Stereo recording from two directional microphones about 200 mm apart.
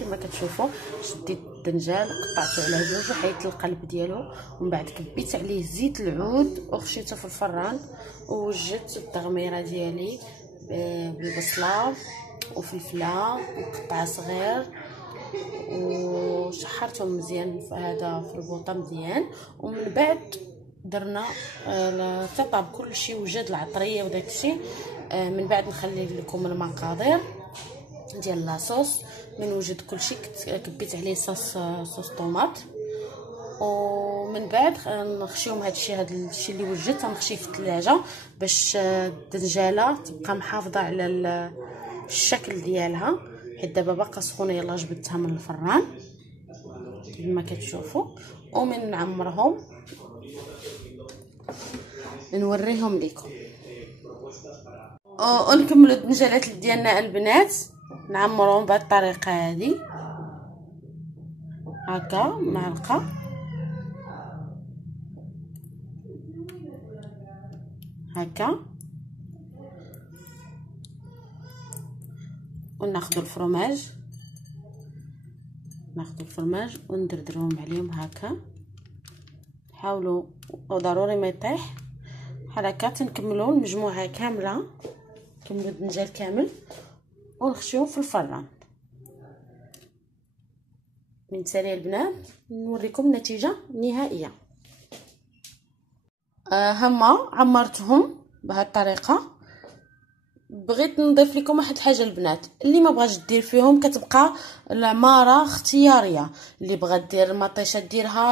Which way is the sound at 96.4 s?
20° right (ahead or behind).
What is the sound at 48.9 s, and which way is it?
A woman's voice, 10° right (ahead or behind).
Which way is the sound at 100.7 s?
20° right (ahead or behind).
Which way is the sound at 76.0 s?
5° left (ahead or behind).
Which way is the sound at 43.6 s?
10° right (ahead or behind).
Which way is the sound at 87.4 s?
5° right (ahead or behind).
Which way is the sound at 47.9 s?
30° right (ahead or behind).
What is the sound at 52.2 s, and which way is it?
Speech, 20° right (ahead or behind).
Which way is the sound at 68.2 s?
10° left (ahead or behind).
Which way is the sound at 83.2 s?
5° left (ahead or behind).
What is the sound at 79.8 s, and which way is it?
Speech, 5° left (ahead or behind).